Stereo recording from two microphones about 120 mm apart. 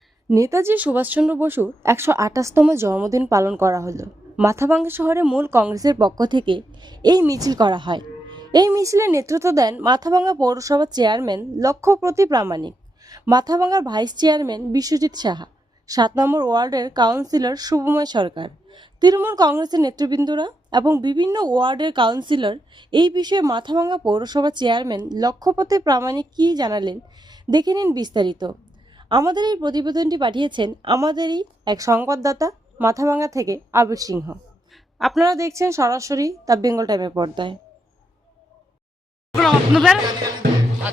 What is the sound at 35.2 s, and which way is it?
A woman's voice, 25° right (ahead or behind).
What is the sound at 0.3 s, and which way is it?
A woman's voice, 25° right (ahead or behind).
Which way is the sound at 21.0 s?
40° right (ahead or behind).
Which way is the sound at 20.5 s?
40° right (ahead or behind).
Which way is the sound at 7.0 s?
30° right (ahead or behind).